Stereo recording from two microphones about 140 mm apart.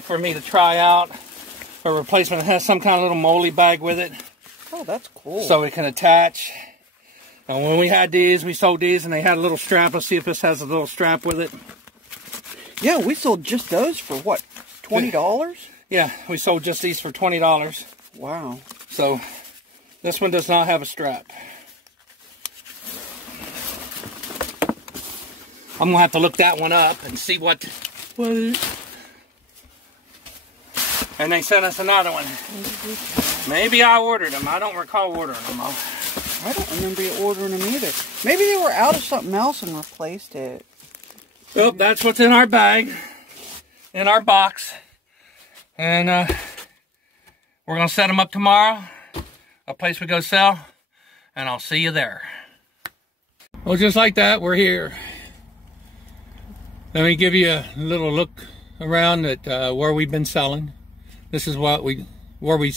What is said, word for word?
for me to try out a replacement that has some kind of little molly bag with it. Oh, that's cool. So it can attach. And when we had these, we sold these and they had a little strap. Let's see if this has a little strap with it. Yeah, we sold just those for what, twenty dollars? Yeah, we sold just these for twenty dollars. Wow. So this one does not have a strap. I'm going to have to look that one up and see what... what and they sent us another one. Maybe I ordered them. I don't recall ordering them. I don't remember you ordering them either. Maybe they were out of something else and replaced it. Well, that's what's in our bag, in our box. And uh, we're going to set them up tomorrow, a place we go sell, and I'll see you there. Well, just like that, we're here. Let me give you a little look around at uh, where we've been selling. This is what we, where we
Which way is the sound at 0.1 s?
45° right (ahead or behind).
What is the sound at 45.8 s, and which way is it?
A man's voice, 15° left (ahead or behind).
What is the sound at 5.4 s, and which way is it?
Speech, 50° right (ahead or behind).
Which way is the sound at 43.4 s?
30° right (ahead or behind).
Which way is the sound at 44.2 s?
20° right (ahead or behind).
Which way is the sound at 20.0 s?
70° right (ahead or behind).